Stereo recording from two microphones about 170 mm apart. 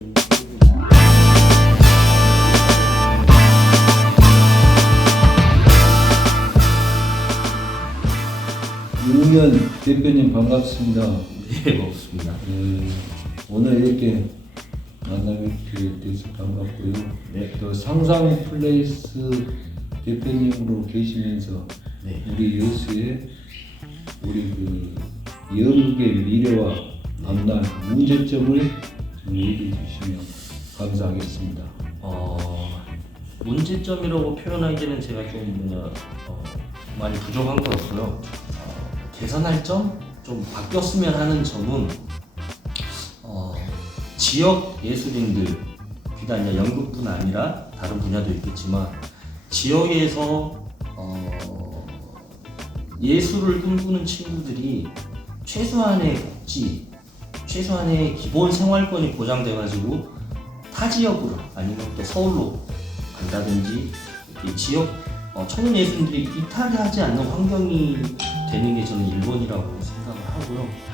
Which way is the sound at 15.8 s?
Centre (ahead or behind).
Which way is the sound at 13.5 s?
15° right (ahead or behind).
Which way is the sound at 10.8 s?
Centre (ahead or behind).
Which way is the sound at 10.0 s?
20° right (ahead or behind).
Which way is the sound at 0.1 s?
Centre (ahead or behind).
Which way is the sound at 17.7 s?
20° right (ahead or behind).